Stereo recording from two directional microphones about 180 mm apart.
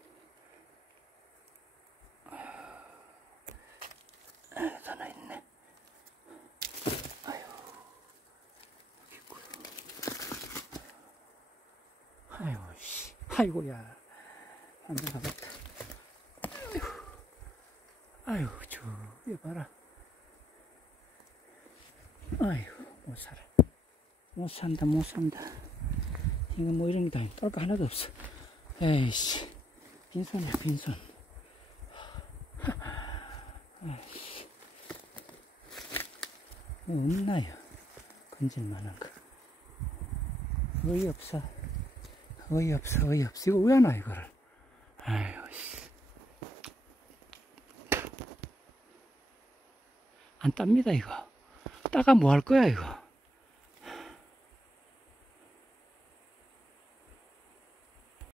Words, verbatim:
더 하나 있네. 아유, 여기 있고요. 아유, 씨. 아이고야. 완전 가봤다. 아유, 저기 봐라. 아유, 못 살아. 못 산다, 못 산다. 이거 뭐 이런 게 다 떨 거 하나도 없어. 에이씨. 빈손이야, 빈손. 에이씨. 뭐 없나요? 건질만한 거. 어이없어. 어이없어, 어이없어. 이거 왜 하나, 이거를. 아유, 씨. 안 땁니다, 이거. 따가 뭐 할 거야, 이거.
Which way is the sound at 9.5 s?
20° left (ahead or behind).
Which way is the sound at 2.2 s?
10° right (ahead or behind).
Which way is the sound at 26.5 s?
35° left (ahead or behind).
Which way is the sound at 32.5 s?
15° left (ahead or behind).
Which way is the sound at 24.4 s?
30° left (ahead or behind).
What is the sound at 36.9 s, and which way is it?
Speech, 40° left (ahead or behind).